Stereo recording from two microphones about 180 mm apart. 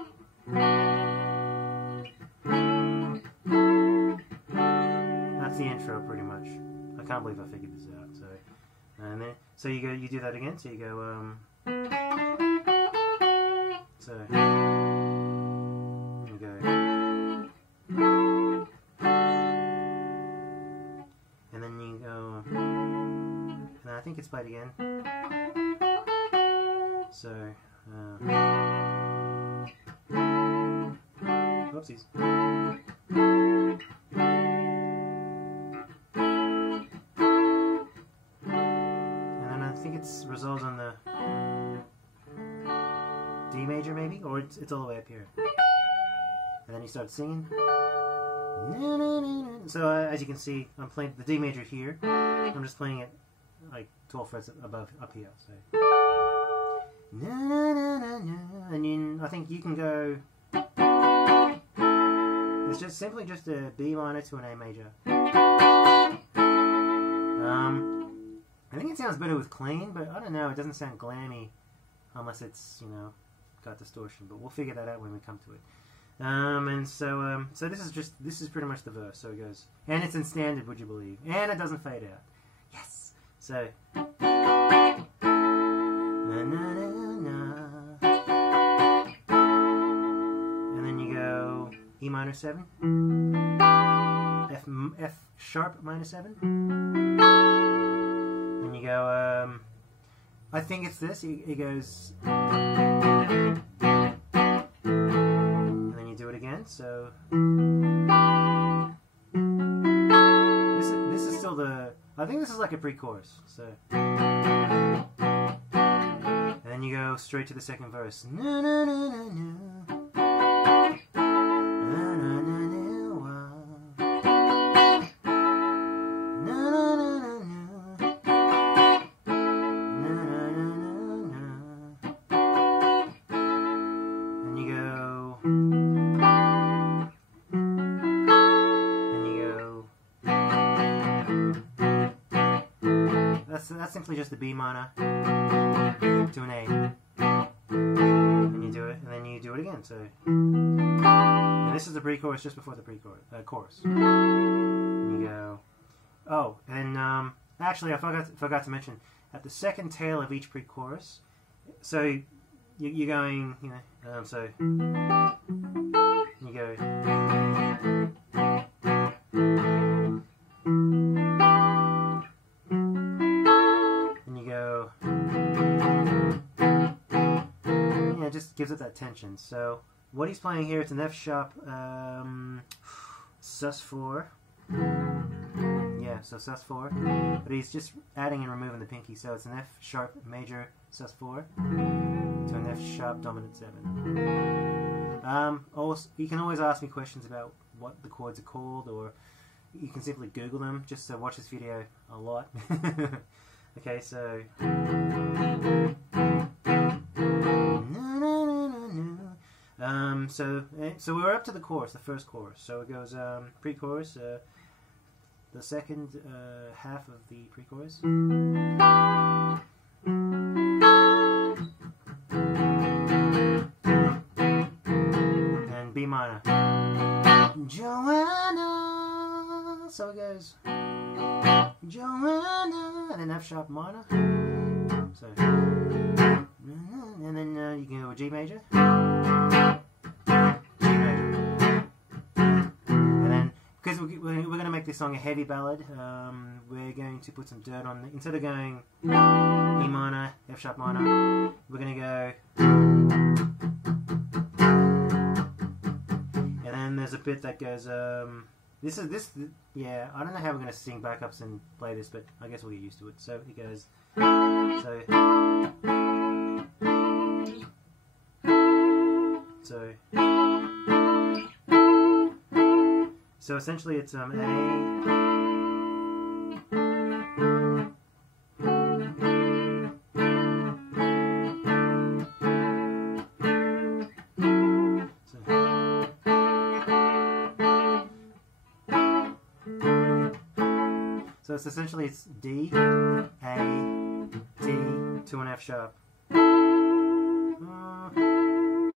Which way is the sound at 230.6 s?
55° left (ahead or behind).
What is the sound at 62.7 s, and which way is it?
Speech, centre (ahead or behind).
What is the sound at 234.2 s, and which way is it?
Music, 45° left (ahead or behind).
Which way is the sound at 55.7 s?
55° left (ahead or behind).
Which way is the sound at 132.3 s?
50° left (ahead or behind).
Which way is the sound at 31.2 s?
55° left (ahead or behind).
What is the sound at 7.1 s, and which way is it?
Speech, 5° left (ahead or behind).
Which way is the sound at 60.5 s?
55° left (ahead or behind).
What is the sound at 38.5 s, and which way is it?
Music, 55° left (ahead or behind).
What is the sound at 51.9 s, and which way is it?
Speech, 60° left (ahead or behind).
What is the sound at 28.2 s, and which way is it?
Music, 55° left (ahead or behind).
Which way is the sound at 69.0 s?
10° left (ahead or behind).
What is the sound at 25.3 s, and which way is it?
Music, 50° left (ahead or behind).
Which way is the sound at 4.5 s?
55° left (ahead or behind).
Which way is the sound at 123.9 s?
50° left (ahead or behind).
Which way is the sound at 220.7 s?
55° left (ahead or behind).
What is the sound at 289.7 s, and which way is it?
Music, 55° left (ahead or behind).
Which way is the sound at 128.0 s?
50° left (ahead or behind).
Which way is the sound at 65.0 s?
50° left (ahead or behind).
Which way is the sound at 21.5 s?
Centre (ahead or behind).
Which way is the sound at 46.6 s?
10° left (ahead or behind).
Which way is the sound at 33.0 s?
55° left (ahead or behind).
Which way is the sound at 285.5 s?
60° left (ahead or behind).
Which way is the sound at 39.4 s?
Centre (ahead or behind).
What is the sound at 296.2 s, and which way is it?
Music, 50° left (ahead or behind).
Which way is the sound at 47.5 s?
55° left (ahead or behind).